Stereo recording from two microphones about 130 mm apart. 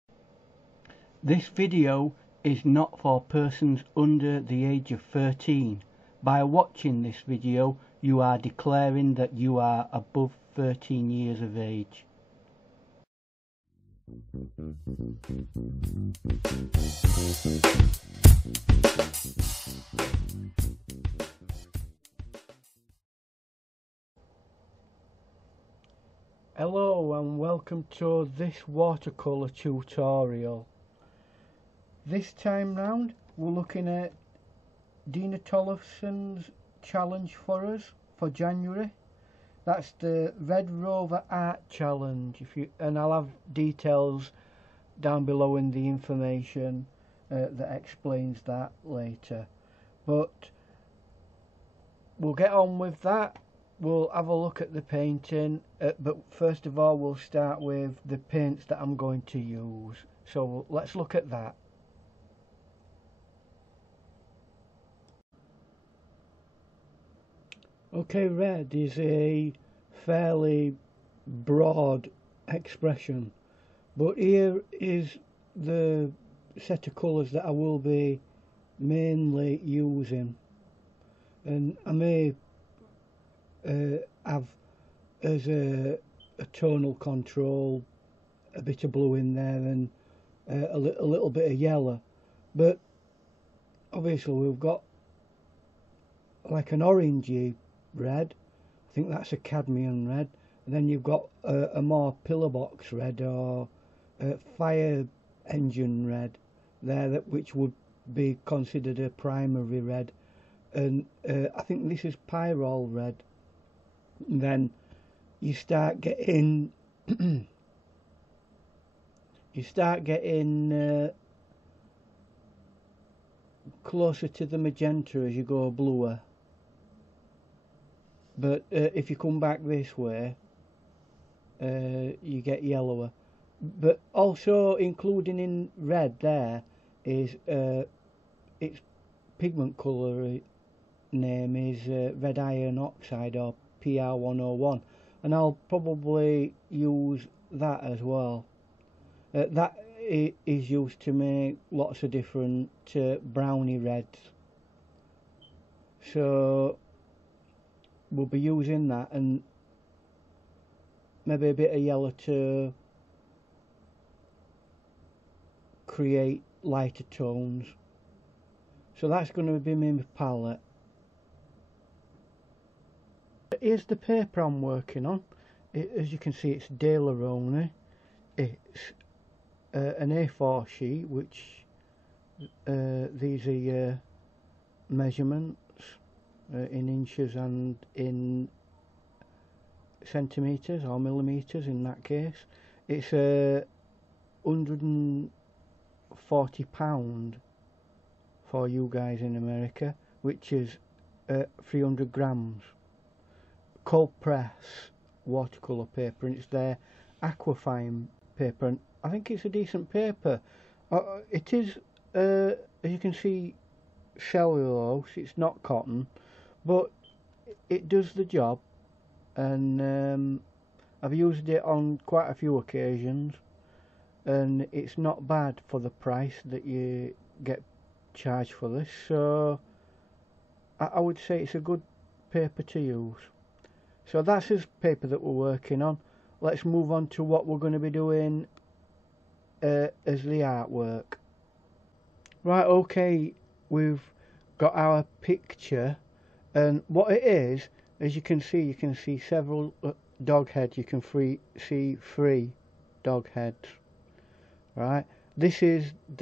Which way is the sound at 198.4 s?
Centre (ahead or behind).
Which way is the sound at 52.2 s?
5° right (ahead or behind).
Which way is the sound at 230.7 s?
Centre (ahead or behind).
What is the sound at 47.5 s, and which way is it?
Speech, 5° right (ahead or behind).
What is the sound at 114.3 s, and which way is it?
Speech, centre (ahead or behind).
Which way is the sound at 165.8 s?
Centre (ahead or behind).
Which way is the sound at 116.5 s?
Centre (ahead or behind).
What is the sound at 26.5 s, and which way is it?
Speech, 5° right (ahead or behind).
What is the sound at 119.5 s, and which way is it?
Speech, centre (ahead or behind).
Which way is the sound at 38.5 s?
15° right (ahead or behind).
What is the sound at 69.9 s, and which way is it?
Speech, centre (ahead or behind).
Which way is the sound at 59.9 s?
Centre (ahead or behind).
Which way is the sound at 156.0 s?
Centre (ahead or behind).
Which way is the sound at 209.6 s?
Centre (ahead or behind).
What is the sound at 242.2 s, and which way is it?
A man's voice, centre (ahead or behind).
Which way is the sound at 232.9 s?
Centre (ahead or behind).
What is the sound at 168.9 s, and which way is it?
Speech, centre (ahead or behind).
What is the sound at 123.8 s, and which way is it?
Speech, centre (ahead or behind).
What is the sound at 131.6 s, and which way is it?
Speech, centre (ahead or behind).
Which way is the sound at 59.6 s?
25° right (ahead or behind).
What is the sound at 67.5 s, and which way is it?
Speech, centre (ahead or behind).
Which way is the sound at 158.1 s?
Centre (ahead or behind).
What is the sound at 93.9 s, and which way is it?
Speech, centre (ahead or behind).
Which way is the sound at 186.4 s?
Centre (ahead or behind).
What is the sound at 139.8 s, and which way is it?
Speech, centre (ahead or behind).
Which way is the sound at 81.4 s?
Centre (ahead or behind).